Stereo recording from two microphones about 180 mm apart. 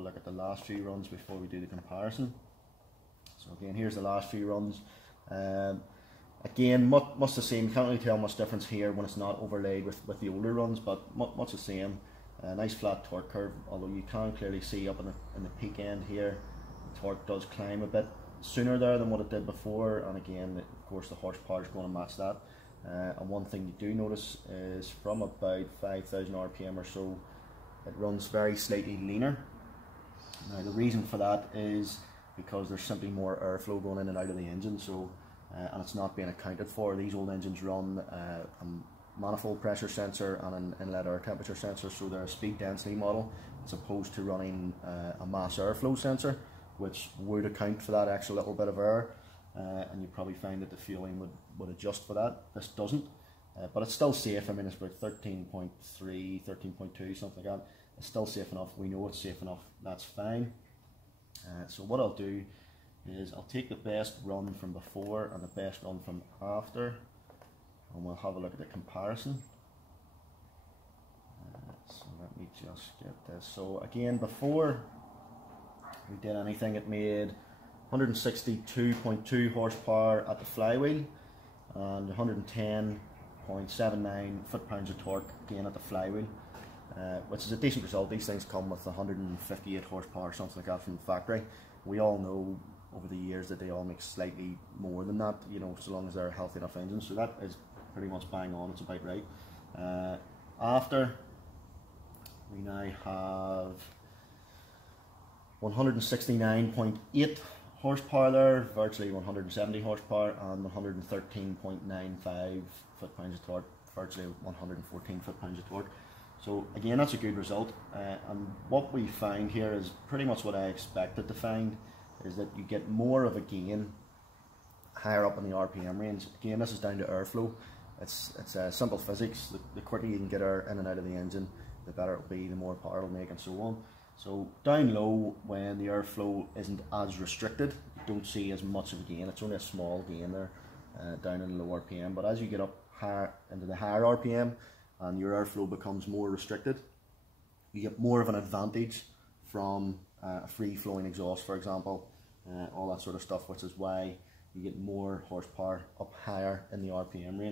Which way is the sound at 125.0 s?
15° right (ahead or behind).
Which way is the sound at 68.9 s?
5° right (ahead or behind).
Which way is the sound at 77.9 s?
20° right (ahead or behind).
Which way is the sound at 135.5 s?
5° right (ahead or behind).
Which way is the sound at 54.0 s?
Centre (ahead or behind).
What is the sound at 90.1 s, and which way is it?
Speech, 15° right (ahead or behind).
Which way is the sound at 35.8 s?
15° right (ahead or behind).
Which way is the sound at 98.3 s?
5° right (ahead or behind).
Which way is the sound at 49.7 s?
5° right (ahead or behind).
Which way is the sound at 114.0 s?
5° right (ahead or behind).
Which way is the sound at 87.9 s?
15° right (ahead or behind).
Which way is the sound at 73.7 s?
15° right (ahead or behind).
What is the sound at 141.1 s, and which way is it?
Speech, 10° right (ahead or behind).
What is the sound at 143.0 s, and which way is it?
Speech, 15° right (ahead or behind).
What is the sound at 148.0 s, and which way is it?
Speech, 15° right (ahead or behind).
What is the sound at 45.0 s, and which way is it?
Speech, 15° right (ahead or behind).